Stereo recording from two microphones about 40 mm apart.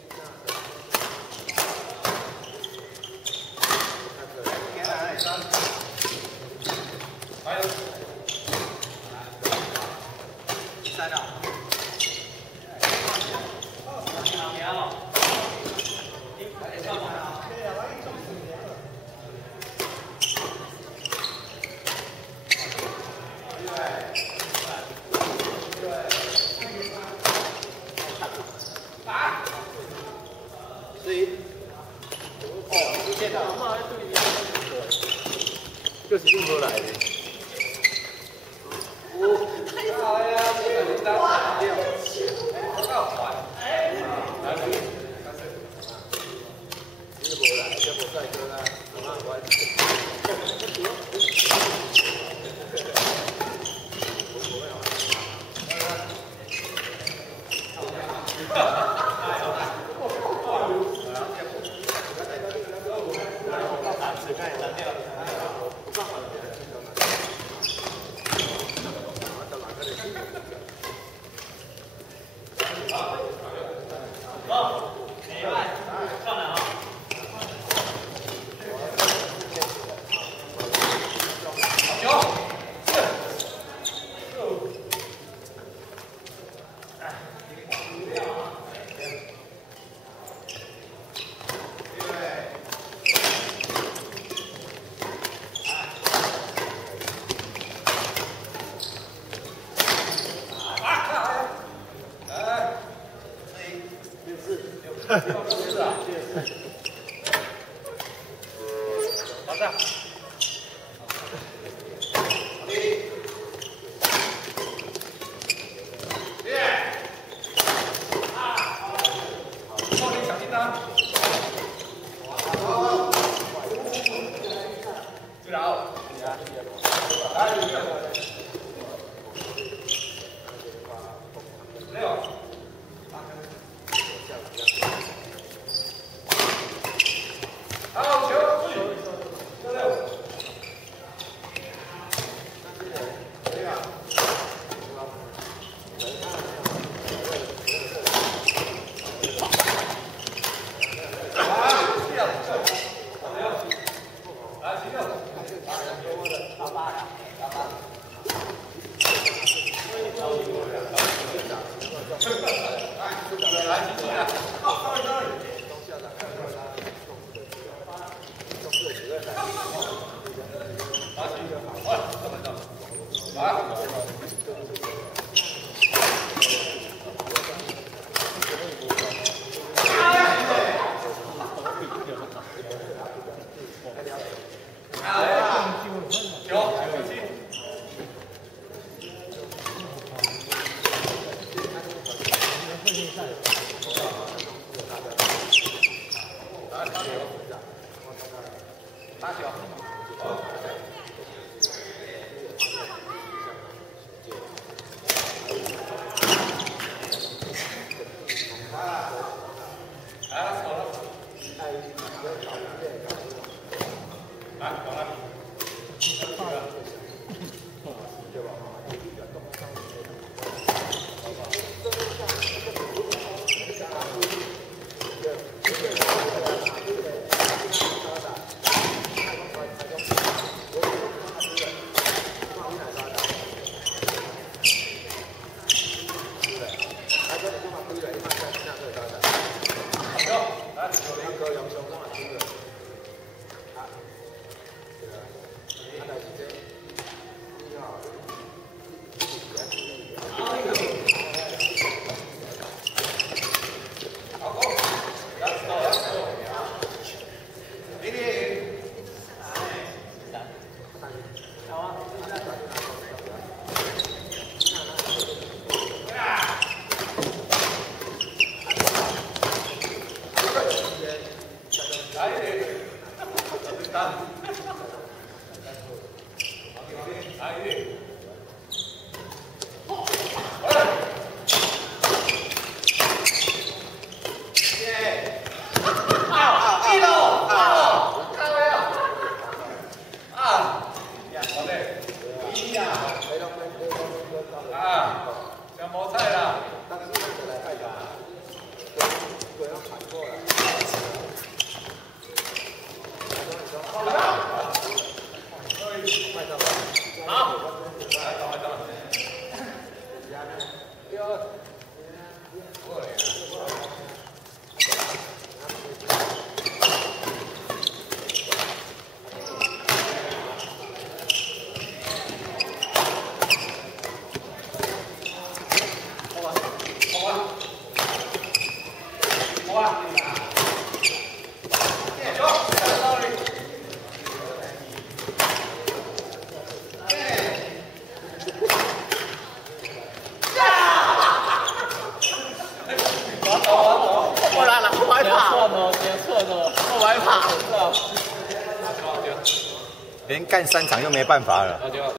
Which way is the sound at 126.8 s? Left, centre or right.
Left.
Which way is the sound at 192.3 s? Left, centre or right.
Centre.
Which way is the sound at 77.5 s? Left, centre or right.
Centre.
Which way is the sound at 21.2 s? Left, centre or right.
Centre.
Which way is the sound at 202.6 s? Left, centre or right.
Left.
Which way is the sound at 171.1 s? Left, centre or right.
Centre.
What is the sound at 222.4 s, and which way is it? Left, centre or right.
Basketball bounce, centre.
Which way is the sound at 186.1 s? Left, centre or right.
Left.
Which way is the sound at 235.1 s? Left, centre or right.
Centre.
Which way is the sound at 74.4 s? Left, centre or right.
Centre.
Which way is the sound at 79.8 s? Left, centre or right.
Centre.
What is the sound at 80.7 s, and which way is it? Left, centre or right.
Mechanisms, centre.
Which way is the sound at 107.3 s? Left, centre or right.
Right.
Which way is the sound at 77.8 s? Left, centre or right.
Centre.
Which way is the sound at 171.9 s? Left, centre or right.
Centre.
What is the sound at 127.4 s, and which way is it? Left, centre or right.
Basketball bounce, centre.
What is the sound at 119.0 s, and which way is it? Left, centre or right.
Basketball bounce, left.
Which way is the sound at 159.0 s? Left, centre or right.
Centre.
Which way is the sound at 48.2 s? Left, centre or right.
Centre.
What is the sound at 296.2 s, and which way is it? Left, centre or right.
Whip, centre.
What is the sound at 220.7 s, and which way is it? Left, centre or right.
Basketball bounce, centre.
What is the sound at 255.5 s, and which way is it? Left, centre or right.
Basketball bounce, centre.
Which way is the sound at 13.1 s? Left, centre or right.
Centre.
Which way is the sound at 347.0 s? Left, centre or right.
Centre.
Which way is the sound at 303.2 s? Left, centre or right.
Centre.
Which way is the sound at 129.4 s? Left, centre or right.
Left.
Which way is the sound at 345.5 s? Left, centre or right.
Right.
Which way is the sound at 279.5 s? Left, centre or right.
Centre.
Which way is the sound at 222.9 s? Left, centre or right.
Centre.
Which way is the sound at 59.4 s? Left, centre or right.
Centre.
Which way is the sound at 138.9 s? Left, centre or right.
Centre.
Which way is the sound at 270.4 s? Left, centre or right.
Centre.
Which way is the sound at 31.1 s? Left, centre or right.
Centre.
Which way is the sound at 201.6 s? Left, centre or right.
Left.